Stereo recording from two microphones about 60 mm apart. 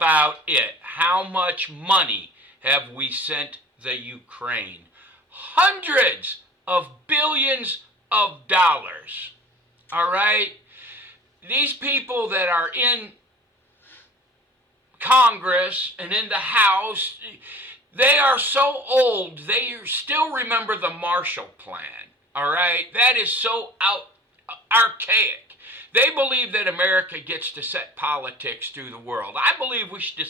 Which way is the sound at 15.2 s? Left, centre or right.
Right.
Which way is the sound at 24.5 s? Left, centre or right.
Right.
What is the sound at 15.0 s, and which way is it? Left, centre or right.
Speech, right.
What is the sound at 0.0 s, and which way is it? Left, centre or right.
Speech, right.